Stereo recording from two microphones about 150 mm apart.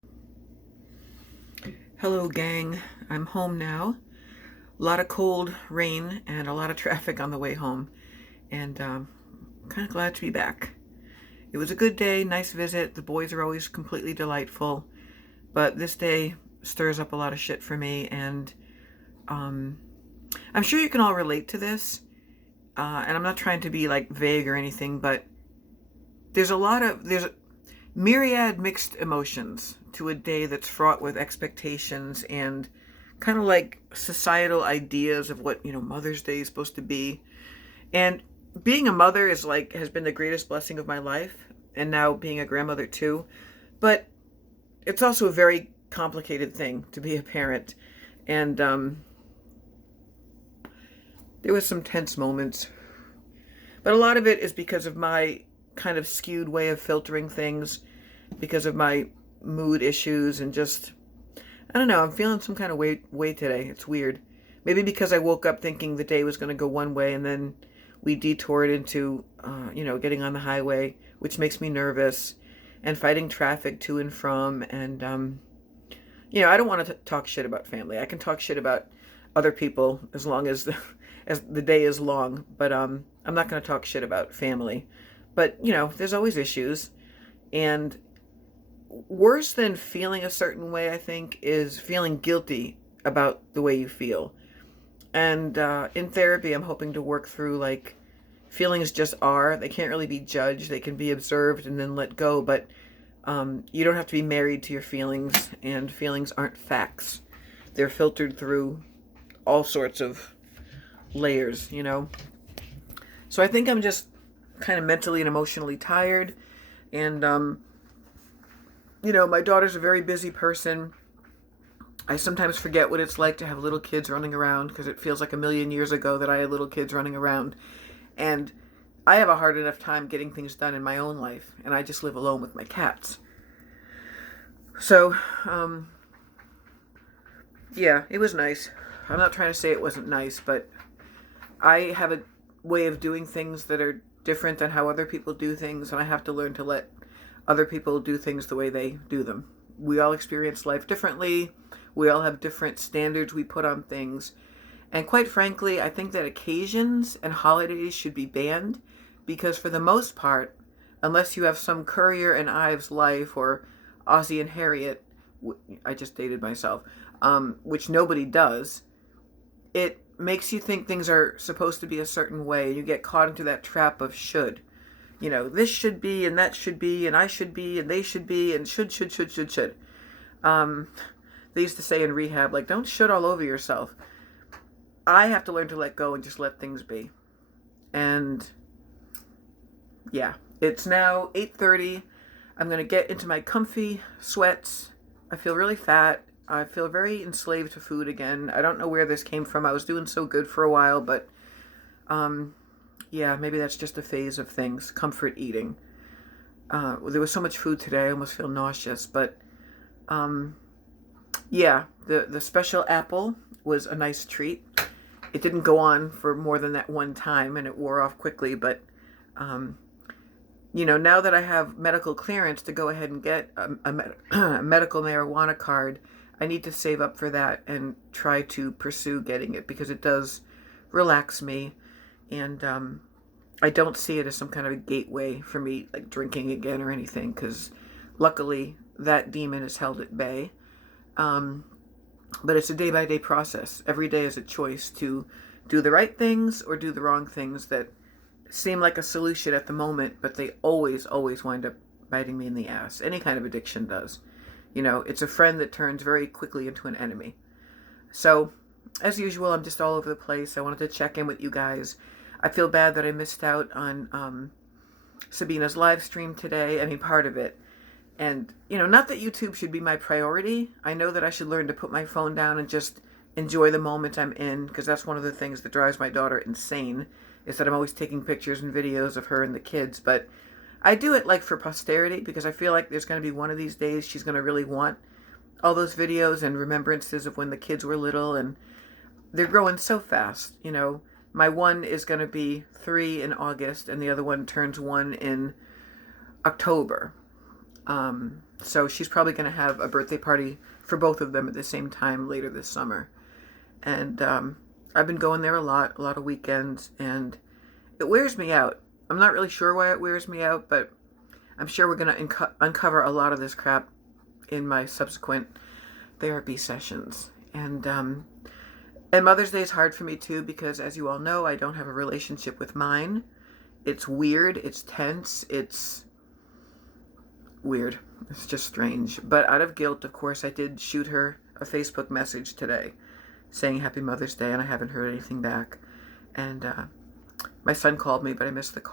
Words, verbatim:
Hello gang, I'm home now. A lot of cold rain and a lot of traffic on the way home, and um, I'm kind of glad to be back. It was a good day, nice visit. The boys are always completely delightful, but this day stirs up a lot of shit for me, and um, I'm sure you can all relate to this, uh, and I'm not trying to be like vague or anything, but there's a lot of, there's a myriad mixed emotions to a day that's fraught with expectations and kind of like societal ideas of what, you know, Mother's Day is supposed to be. And being a mother is like, has been the greatest blessing of my life, and now being a grandmother too. But it's also a very complicated thing to be a parent. And um, there was some tense moments, but a lot of it is because of my kind of skewed way of filtering things, because of my mood issues, and just, I don't know, I'm feeling some kind of way, way today. It's weird. Maybe because I woke up thinking the day was going to go one way, and then we detoured into, uh, you know, getting on the highway, which makes me nervous, and fighting traffic to and from. And, um, you know, I don't want to talk shit about family. I can talk shit about other people as long as the, as the day is long, but um, I'm not going to talk shit about family. But, you know, there's always issues. And worse than feeling a certain way, I think, is feeling guilty about the way you feel. And uh, in therapy, I'm hoping to work through, like, feelings just are. They can't really be judged. They can be observed and then let go. But um, you don't have to be married to your feelings. And feelings aren't facts. They're filtered through all sorts of layers, you know. So I think I'm just kind of mentally and emotionally tired. And, um, you know, my daughter's a very busy person. I sometimes forget what it's like to have little kids running around, because it feels like a million years ago that I had little kids running around. And I have a hard enough time getting things done in my own life, and I just live alone with my cats. So, um, yeah, it was nice. I'm not trying to say it wasn't nice, but I have a way of doing things that are different than how other people do things, and I have to learn to let other people do things the way they do them. We all experience life differently. We all have different standards we put on things. And quite frankly, I think that occasions and holidays should be banned, because for the most part, unless you have some Currier and Ives life or Ozzie and Harriet, I just dated myself, um, which nobody does, it makes you think things are supposed to be a certain way. You get caught into that trap of should. You know, this should be, and that should be, and I should be, and they should be, and should, should, should, should, should. Um, they used to say in rehab, like, don't should all over yourself. I have to learn to let go and just let things be. And yeah, it's now eight thirty. I'm going to get into my comfy sweats. I feel really fat. I feel very enslaved to food again. I don't know where this came from. I was doing so good for a while, but um, yeah, maybe that's just a phase of things. Comfort eating. Uh, there was so much food today, I almost feel nauseous. But um, yeah, the, the special apple was a nice treat. It didn't go on for more than that one time, and it wore off quickly. But, um, you know, now that I have medical clearance to go ahead and get a, a, a medical marijuana card, I need to save up for that and try to pursue getting it, because it does relax me, and um, I don't see it as some kind of a gateway for me, like drinking again or anything, because luckily that demon is held at bay. Um, but it's a day-by-day process. Every day is a choice to do the right things or do the wrong things that seem like a solution at the moment, but they always, always wind up biting me in the ass. Any kind of addiction does. You know, it's a friend that turns very quickly into an enemy. So, as usual, I'm just all over the place. I wanted to check in with you guys. I feel bad that I missed out on um, Sabina's live stream today. I mean, part of it. And, you know, not that YouTube should be my priority. I know that I should learn to put my phone down and just enjoy the moment I'm in, because that's one of the things that drives my daughter insane, is that I'm always taking pictures and videos of her and the kids. But I do it like for posterity, because I feel like there's going to be one of these days she's going to really want all those videos and remembrances of when the kids were little, and they're growing so fast. You know, my one is going to be three in August, and the other one turns one in October. Um, so she's probably going to have a birthday party for both of them at the same time later this summer. And um, I've been going there a lot, a lot of weekends, and it wears me out. I'm not really sure why it wears me out, but I'm sure we're going to unco- uncover a lot of this crap in my subsequent therapy sessions. And um, and Mother's Day is hard for me too, because as you all know, I don't have a relationship with mine. It's weird. It's tense. It's weird. It's just strange. But out of guilt, of course, I did shoot her a Facebook message today saying Happy Mother's Day, and I haven't heard anything back. And uh, my son called me, but I missed the call.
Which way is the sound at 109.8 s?
5° right (ahead or behind).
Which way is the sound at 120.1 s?
45° left (ahead or behind).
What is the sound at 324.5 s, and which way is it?
Speech, 45° left (ahead or behind).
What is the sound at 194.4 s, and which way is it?
Speech, 50° left (ahead or behind).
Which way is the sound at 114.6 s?
35° left (ahead or behind).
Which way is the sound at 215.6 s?
55° left (ahead or behind).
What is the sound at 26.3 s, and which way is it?
Speech, 15° left (ahead or behind).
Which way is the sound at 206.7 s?
45° left (ahead or behind).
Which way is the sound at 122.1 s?
35° left (ahead or behind).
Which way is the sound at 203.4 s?
50° left (ahead or behind).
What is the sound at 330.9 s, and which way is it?
Speech, 35° left (ahead or behind).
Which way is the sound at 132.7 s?
50° left (ahead or behind).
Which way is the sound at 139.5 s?
50° left (ahead or behind).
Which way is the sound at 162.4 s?
50° left (ahead or behind).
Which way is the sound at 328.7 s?
50° left (ahead or behind).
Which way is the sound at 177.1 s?
50° left (ahead or behind).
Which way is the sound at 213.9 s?
55° left (ahead or behind).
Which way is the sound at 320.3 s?
40° left (ahead or behind).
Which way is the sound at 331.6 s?
45° left (ahead or behind).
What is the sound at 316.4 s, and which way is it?
Speech, 45° left (ahead or behind).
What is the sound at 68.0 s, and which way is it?
Speech, 15° left (ahead or behind).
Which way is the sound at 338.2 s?
45° left (ahead or behind).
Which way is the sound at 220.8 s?
45° left (ahead or behind).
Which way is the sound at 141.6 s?
55° left (ahead or behind).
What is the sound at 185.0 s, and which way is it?
Speech, 50° left (ahead or behind).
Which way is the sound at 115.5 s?
60° left (ahead or behind).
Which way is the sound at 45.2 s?
15° left (ahead or behind).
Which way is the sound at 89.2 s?
15° left (ahead or behind).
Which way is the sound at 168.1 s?
50° left (ahead or behind).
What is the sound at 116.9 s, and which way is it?
Speech, 35° left (ahead or behind).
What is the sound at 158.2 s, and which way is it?
Speech, 50° left (ahead or behind).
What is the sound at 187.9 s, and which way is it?
Speech, 50° left (ahead or behind).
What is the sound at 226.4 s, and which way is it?
Speech, 50° left (ahead or behind).